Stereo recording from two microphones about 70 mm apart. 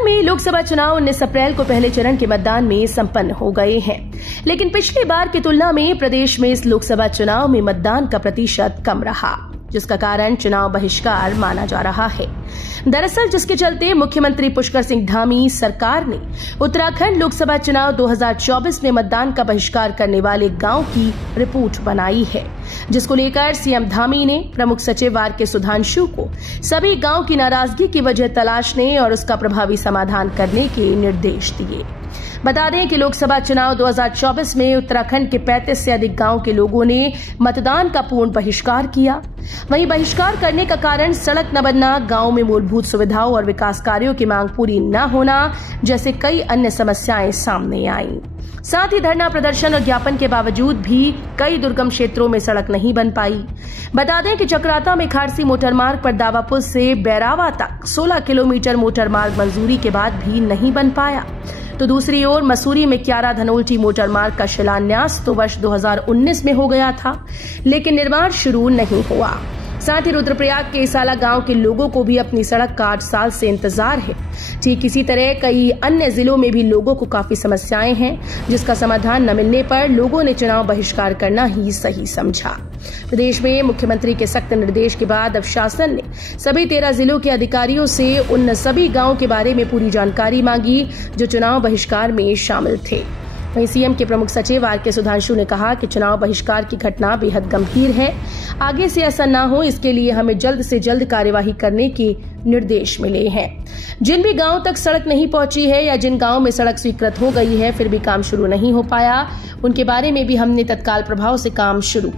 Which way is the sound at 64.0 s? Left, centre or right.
Left.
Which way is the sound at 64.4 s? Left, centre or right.
Left.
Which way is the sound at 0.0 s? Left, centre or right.
Left.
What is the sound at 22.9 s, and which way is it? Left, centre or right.
A woman's voice, left.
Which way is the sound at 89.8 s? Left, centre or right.
Left.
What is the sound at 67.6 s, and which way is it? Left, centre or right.
A woman's voice, left.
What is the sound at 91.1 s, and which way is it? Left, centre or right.
A woman's voice, left.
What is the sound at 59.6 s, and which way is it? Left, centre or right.
A woman's voice, left.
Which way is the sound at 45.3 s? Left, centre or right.
Left.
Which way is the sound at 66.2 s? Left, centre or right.
Left.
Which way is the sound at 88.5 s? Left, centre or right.
Left.